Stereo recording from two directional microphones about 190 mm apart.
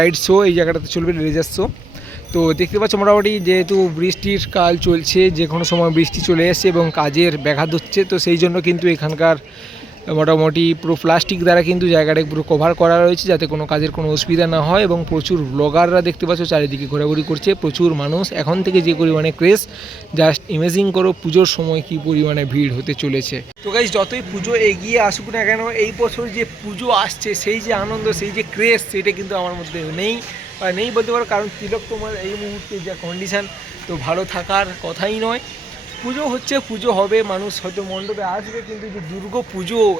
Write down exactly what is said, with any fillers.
Light show এই জায়গাটাতে চলবে, লেজার শো। তো দেখতে পাচ্ছ মোটামুটি যেহেতু বৃষ্টির কাল চলছে, যে কোনো সময় বৃষ্টি চলে আসছে এবং কাজের ব্যাঘাত হচ্ছে, তো সেই জন্য কিন্তু এখানকার মোটামুটি পুরো প্লাস্টিক দ্বারা কিন্তু জায়গাটা পুরো কভার করা রয়েছে যাতে কোনো কাজের কোনো অসুবিধা না হয়। এবং প্রচুর ব্লগাররা দেখতে পাচ্ছ চারিদিকে ঘোরাঘুরি করছে, প্রচুর মানুষ। এখন থেকে যে পরিমাণে ক্রেজ, জাস্ট ইমেজিন করো পুজোর সময় কী পরিমাণে ভিড় হতে চলেছে। তো গাইস, যতই পুজো এগিয়ে আসুক না কেন, এই বছর যে পুজো আসছে সেই যে আনন্দ, সেই যে ক্রেজ, সেটা কিন্তু আমার মধ্যে নেই বা নেই বলতে পারো। কারণ তিলক তোমার এই মুহূর্তে যা কন্ডিশান, তো ভালো থাকার কথাই নয়। পুজো হচ্ছে, পুজো হবে, মানুষ হয়তো মণ্ডপে আসবে, কিন্তু যে দুর্গা পুজো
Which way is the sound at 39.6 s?
Centre (ahead or behind).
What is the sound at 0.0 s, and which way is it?
Speech, centre (ahead or behind).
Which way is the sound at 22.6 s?
Centre (ahead or behind).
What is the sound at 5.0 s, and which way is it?
Speech, 5° left (ahead or behind).